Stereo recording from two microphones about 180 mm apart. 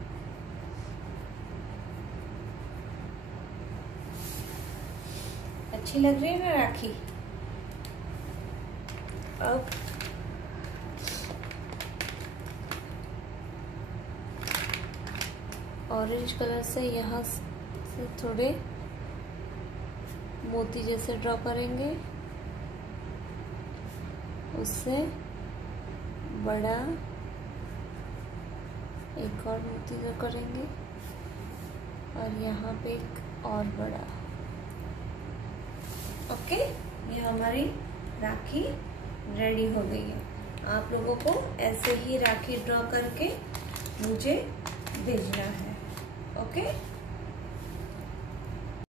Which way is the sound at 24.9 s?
25° left (ahead or behind).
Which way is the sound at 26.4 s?
20° left (ahead or behind).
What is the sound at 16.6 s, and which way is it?
A woman's voice, 25° left (ahead or behind).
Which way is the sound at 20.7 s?
25° left (ahead or behind).